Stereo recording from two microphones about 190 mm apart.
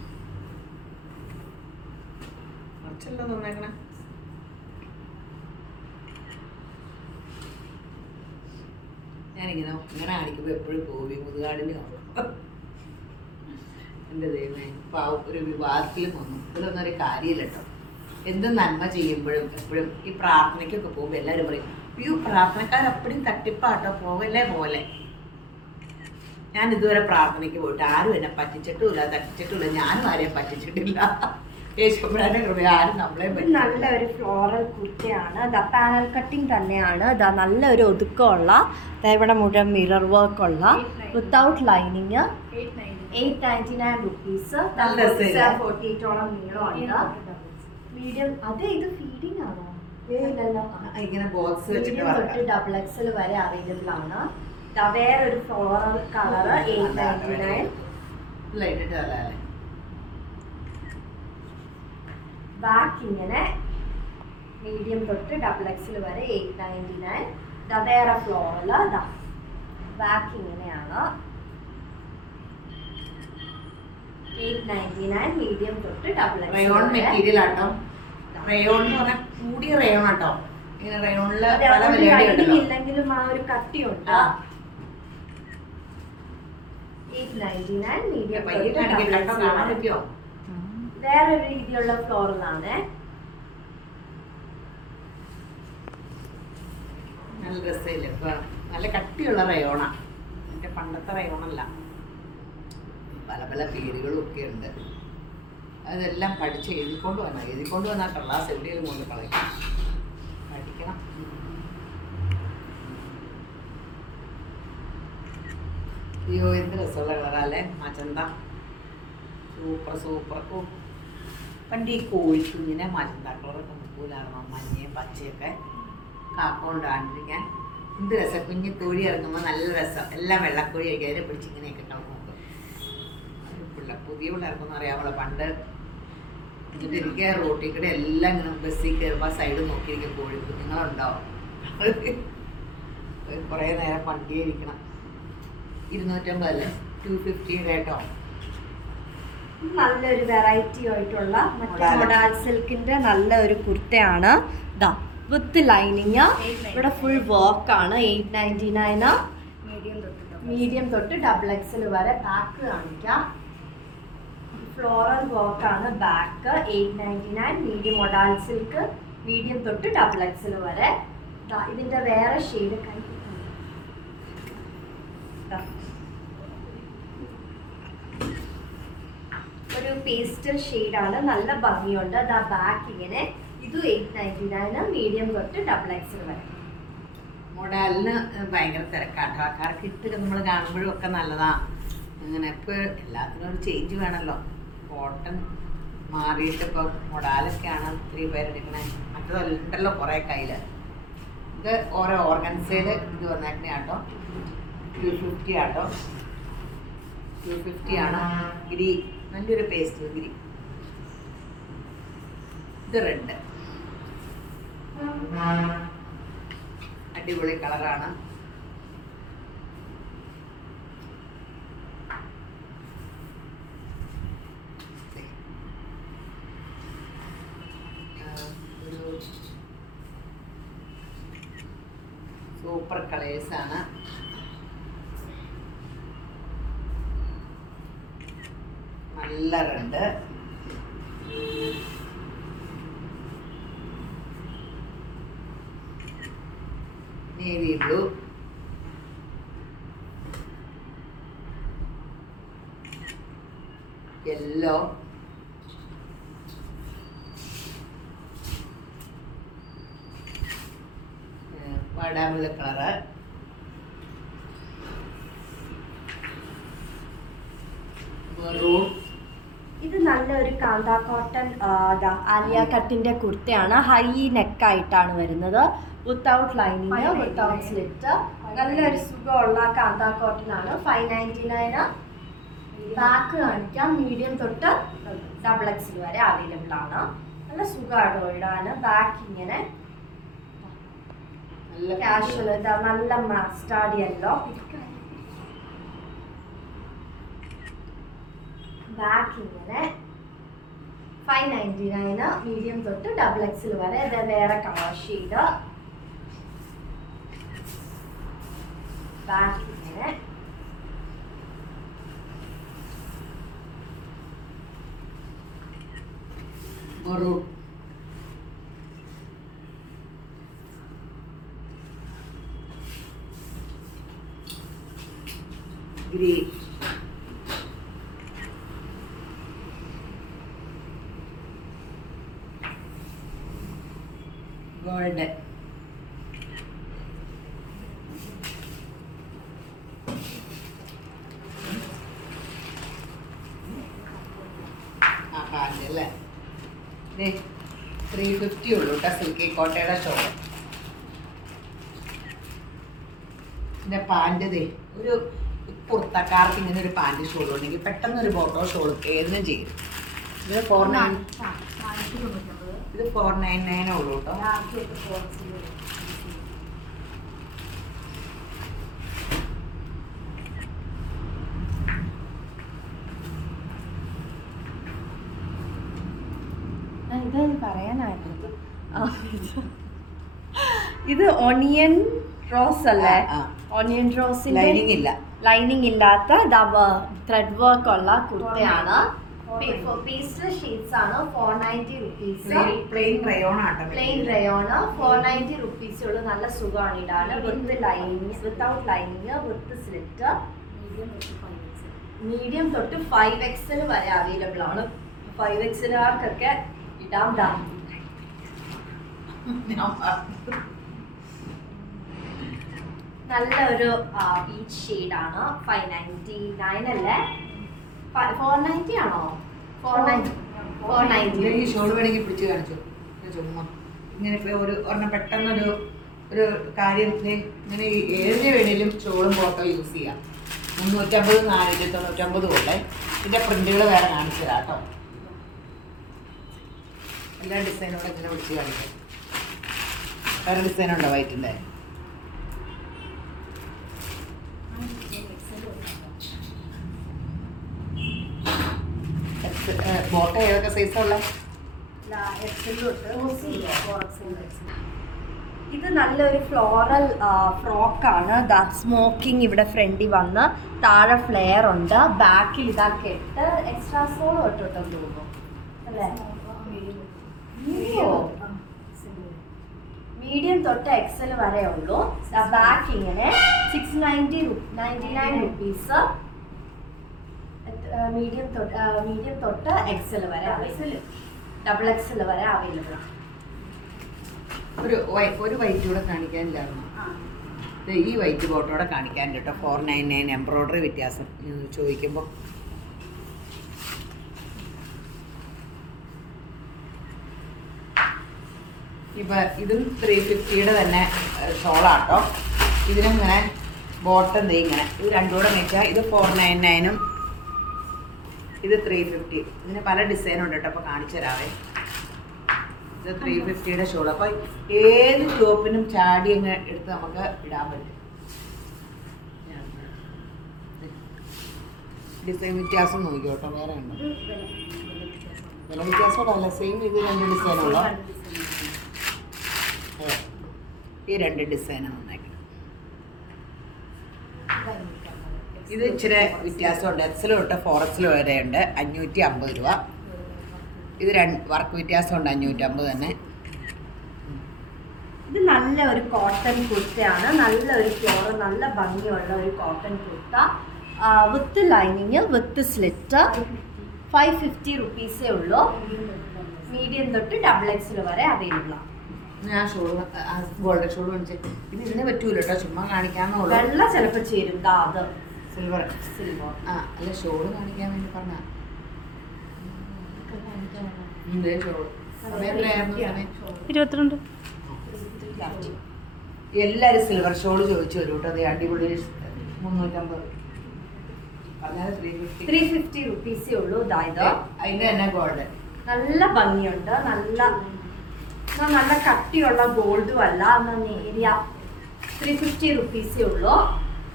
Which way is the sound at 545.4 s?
35° right (ahead or behind).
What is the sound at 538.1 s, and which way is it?
Speech, 50° right (ahead or behind).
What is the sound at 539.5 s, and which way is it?
Speech, 45° right (ahead or behind).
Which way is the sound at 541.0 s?
50° right (ahead or behind).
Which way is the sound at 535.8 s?
20° right (ahead or behind).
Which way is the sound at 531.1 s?
40° right (ahead or behind).